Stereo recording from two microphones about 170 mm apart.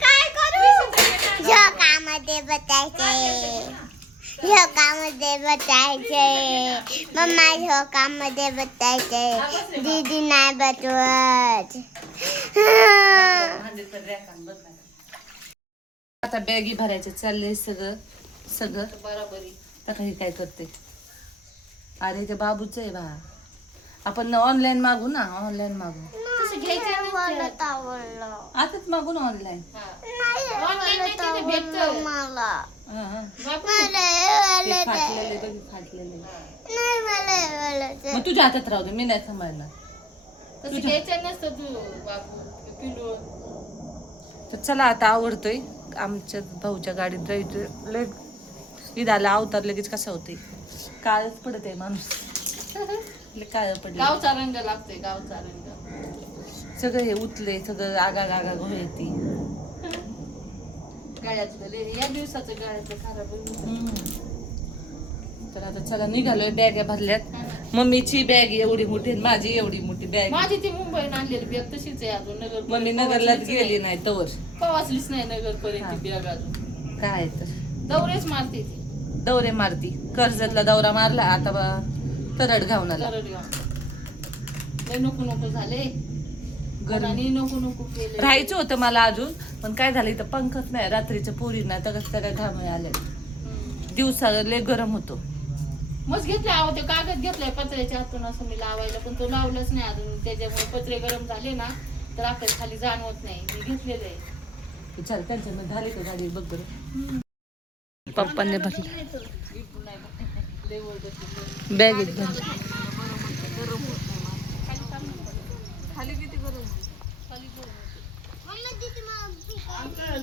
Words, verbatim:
काय करू जगामध्ये बतायचे झोकामध्ये बतायचे मम्मा झोकामध्ये बतायचे दीदी नाही बतवत आता बॅगी भरायचे चालले सगळं सगळं बरोबरी तर काही काय करते अरे ते बाबूच आहे बा आपण ऑनलाईन मागू ना ऑनलाईन मागू आताच मागू ना ऑनलाईन मग तुझ्या हातात राहू दे मी नाही सांभाळणार तर चला आता आवडतोय आमच्या भाऊच्या गाडीत जायचं ईदाला अवतार लगेच कसं होते काळच पडत आहे माणूस काळ पडले गावचा रंग लागतोय गावचा रंग सगळं हे उतले सगळं आगा गागा घोळ येते गाड्यातलं या दिवसाचं गाड्यातलं खराब तर आता चला निघालोय बॅग भरल्यात मम्मीची बॅग एवढी मोठी माझी एवढी मोठी बॅग माझी ती मुंबईला आणलेली बॅग तशीच आहे अजून नगर मम्मी नगरलाच गेली नाही तवर पोहोचलीच नाही नगर पर्यंत बॅग अजून काय तर दौरेच मारते ती दौरे मारती कर्जतला दौरा मारला आता तरड घावून आला नको नको झाले घराने नको नको केले राहायचं होतं मला अजून पण काय झालं इथं पंखच नाही रात्रीचं पोरी नाही तर सगळ्या घाम आले दिवसा लय गरम होतो मस्त घेतला आहो ते कागद घेतलाय पत्र्याच्या हातून असं मी लावायला पण तो लावलाच नाही अजून त्याच्यामुळे पत्रे गरम झाले ना तर आपल्याला खाली जाणवत नाही मी घेतलेलं आहे विचार त्यांच्या झाले का गाडी बघ बरं पप्पांनी भरली बॅग खाली किती गरम खाली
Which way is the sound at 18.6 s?
20° left (ahead or behind).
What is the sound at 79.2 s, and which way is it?
A woman's voice, 15° left (ahead or behind).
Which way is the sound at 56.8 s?
20° left (ahead or behind).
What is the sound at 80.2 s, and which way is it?
Speech, 15° left (ahead or behind).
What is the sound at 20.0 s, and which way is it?
A woman's voice, 35° left (ahead or behind).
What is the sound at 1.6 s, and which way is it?
Child singing, 5° right (ahead or behind).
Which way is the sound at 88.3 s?
5° left (ahead or behind).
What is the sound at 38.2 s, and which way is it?
A woman's voice, 35° left (ahead or behind).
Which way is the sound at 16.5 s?
35° left (ahead or behind).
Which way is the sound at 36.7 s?
5° left (ahead or behind).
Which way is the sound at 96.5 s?
10° left (ahead or behind).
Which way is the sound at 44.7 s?
Centre (ahead or behind).